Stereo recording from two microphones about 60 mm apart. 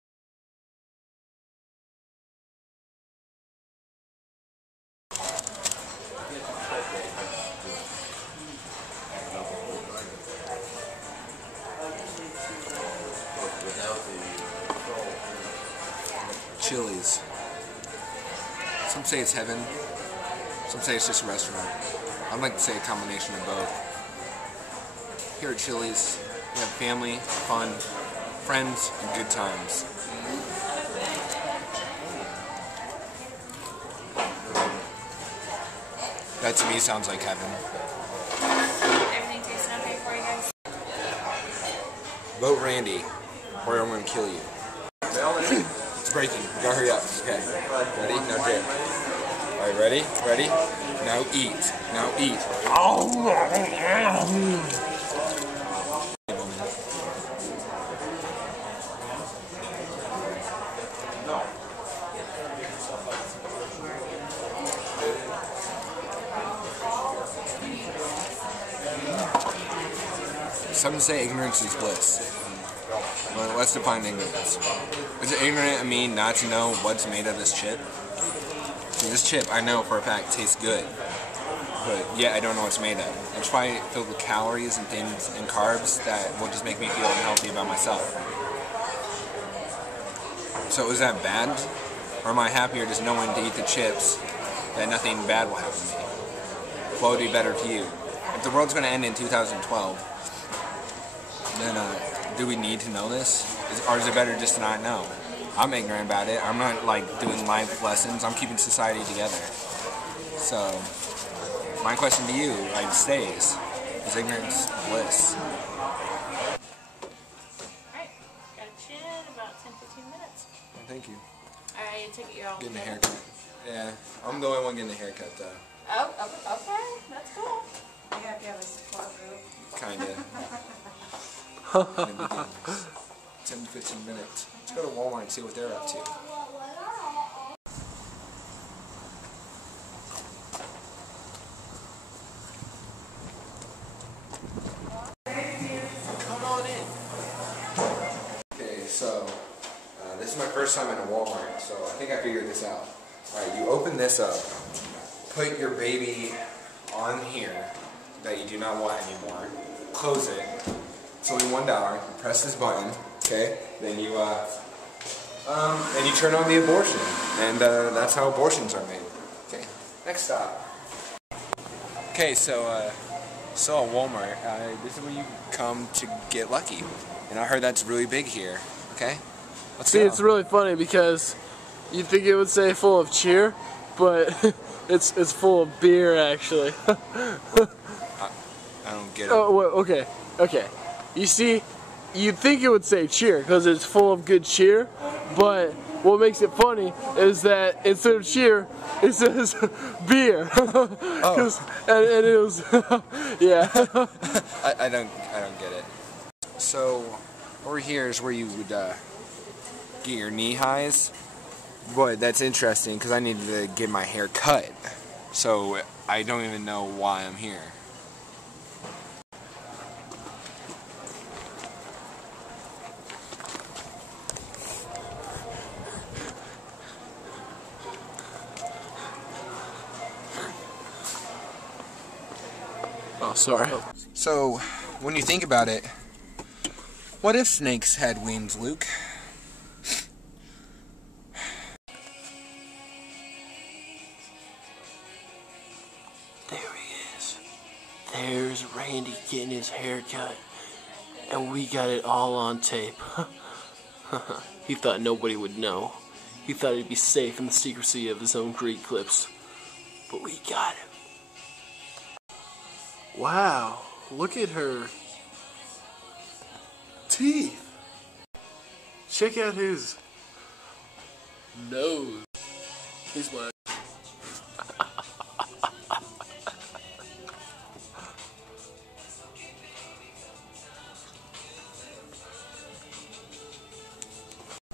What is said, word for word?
Chili's. Some say it's heaven, some say it's just a restaurant. I'd like to say a combination of both. Here at Chili's, we have family, fun, friends, and good times. That to me sounds like heaven. Everything tasting okay for you guys? Vote Randy, or I'm going to kill you. It's breaking. You gotta hurry up. Okay. Ready? Now dip. Alright, ready? Ready? Now eat. Now eat. Some say ignorance is bliss. Well, let's define ignorance. Is it ignorant of me not to know what's made of this chip? See, this chip, I know for a fact, tastes good. But yet I don't know what it's made of. It's probably filled with calories and things and carbs that will just make me feel unhealthy about myself. So is that bad? Or am I happier just knowing to eat the chips that nothing bad will happen to me? What would be better to you? If the world's going to end in two thousand twelve, then uh, do we need to know this? Is, or is it better just to not know? I'm ignorant about it. I'm not like doing life lessons. I'm keeping society together. So, my question to you, like, stays. Is ignorance bliss? Alright, got a chin in about ten to fifteen minutes. Oh, thank you. Alright, you take it, you're all getting a haircut. Yeah, I'm the only one getting a haircut though. Oh, okay, that's cool. You have to have a support group. Kinda. ten to fifteen minutes. Let's go to Walmart and see what they're up to. Come on in. Okay, so uh, this is my first time in a Walmart, so I think I figured this out. Alright, you open this up, put your baby on here that you do not want anymore, close it. It's only one dollar. You press this button, okay? Then you, uh, um, and you turn on the abortion, and uh, that's how abortions are made. Okay. Next stop. Okay, so, uh, so at Walmart, uh, this is where you come to get lucky, and I heard that's really big here. Okay. Let's See, go. It's really funny because you'd think it would say full of cheer, but it's it's full of beer actually. I, I don't get it. Oh, well, okay, okay. You see, you'd think it would say cheer because it's full of good cheer, but what makes it funny is that instead of cheer, it says beer. Oh. and, and it was, yeah. I, I don't, I don't get it. So over here is where you would uh, get your knee highs. Boy, that's interesting because I needed to get my hair cut, so I don't even know why I'm here. Oh, sorry. So, when you think about it, what if snakes had wings, Luke? There he is. There's Randy getting his hair cut, and we got it all on tape. He thought nobody would know. He thought he'd be safe in the secrecy of his own great clips. But we got him. Wow, look at her teeth. Check out his nose. He's one.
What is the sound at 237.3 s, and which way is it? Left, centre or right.
Speech, centre.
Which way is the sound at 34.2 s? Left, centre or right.
Centre.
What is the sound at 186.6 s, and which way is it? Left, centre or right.
Speech, centre.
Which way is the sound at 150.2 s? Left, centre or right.
Centre.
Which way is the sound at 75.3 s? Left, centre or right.
Centre.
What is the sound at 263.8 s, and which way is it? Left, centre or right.
A man's voice, right.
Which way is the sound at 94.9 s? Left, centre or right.
Centre.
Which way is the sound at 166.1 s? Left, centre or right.
Centre.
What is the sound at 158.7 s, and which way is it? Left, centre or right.
Speech, centre.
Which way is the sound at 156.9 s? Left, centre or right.
Centre.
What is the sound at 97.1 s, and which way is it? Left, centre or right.
A man's voice, centre.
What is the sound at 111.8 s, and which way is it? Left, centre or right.
A man's voice, centre.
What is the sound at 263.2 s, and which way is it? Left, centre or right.
Speech, centre.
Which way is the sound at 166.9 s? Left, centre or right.
Centre.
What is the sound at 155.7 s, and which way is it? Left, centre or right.
Speech, centre.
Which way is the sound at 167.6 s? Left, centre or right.
Right.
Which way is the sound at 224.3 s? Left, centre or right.
Left.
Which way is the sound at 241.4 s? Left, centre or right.
Centre.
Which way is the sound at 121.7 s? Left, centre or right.
Left.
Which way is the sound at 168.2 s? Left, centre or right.
Centre.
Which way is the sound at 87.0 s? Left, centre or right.
Centre.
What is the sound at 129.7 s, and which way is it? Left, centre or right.
A man's voice, centre.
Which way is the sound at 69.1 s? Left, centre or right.
Centre.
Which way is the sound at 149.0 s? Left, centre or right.
Centre.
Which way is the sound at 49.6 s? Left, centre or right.
Centre.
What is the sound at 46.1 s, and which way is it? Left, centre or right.
Speech, centre.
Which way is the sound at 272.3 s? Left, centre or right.
Right.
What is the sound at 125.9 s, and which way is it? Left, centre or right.
Speech, left.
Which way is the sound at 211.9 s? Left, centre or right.
Left.